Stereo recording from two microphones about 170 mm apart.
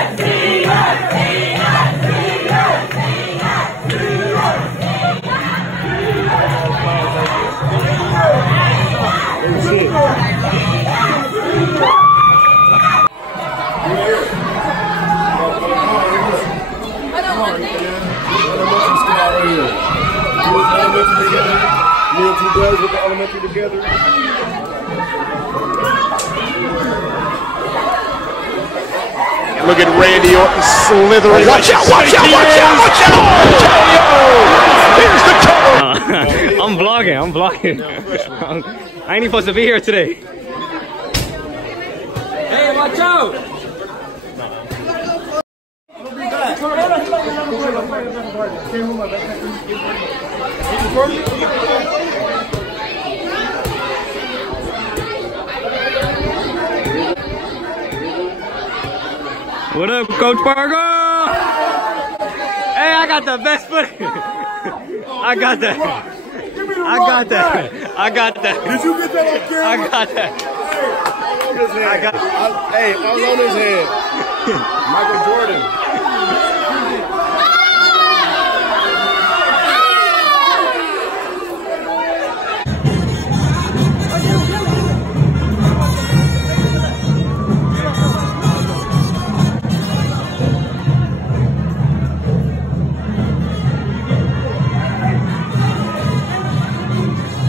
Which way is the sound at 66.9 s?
25° right (ahead or behind).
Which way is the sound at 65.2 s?
10° right (ahead or behind).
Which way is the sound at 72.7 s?
60° right (ahead or behind).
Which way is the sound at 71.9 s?
15° right (ahead or behind).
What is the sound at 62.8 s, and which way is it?
A man's voice, 10° right (ahead or behind).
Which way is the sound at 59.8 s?
10° right (ahead or behind).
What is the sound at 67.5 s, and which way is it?
Speech, centre (ahead or behind).